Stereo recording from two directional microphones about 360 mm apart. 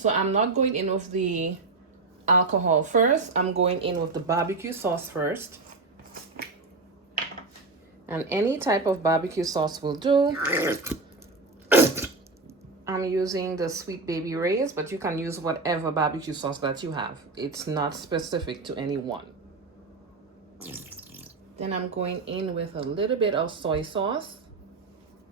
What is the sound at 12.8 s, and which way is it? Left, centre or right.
A woman's voice, centre.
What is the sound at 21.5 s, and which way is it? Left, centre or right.
A woman's voice, centre.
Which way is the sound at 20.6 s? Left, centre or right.
Centre.